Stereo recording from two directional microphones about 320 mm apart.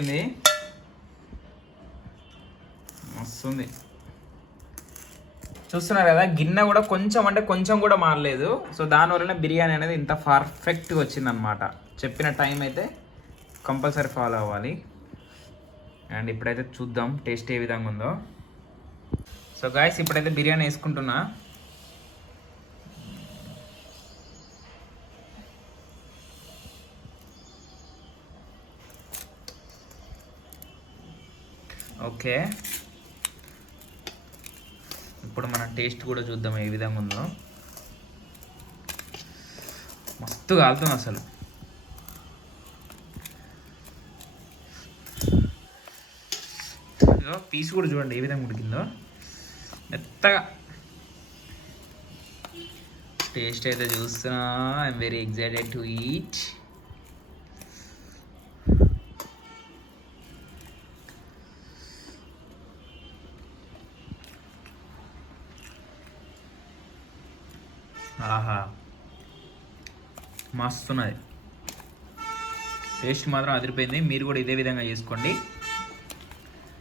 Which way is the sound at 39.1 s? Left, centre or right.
Centre.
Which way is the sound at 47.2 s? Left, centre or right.
Centre.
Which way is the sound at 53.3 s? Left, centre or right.
Centre.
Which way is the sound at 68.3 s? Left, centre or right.
Centre.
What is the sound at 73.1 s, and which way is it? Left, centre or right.
A man's voice, centre.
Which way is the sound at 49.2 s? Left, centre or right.
Centre.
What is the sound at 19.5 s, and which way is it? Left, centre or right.
Speech, centre.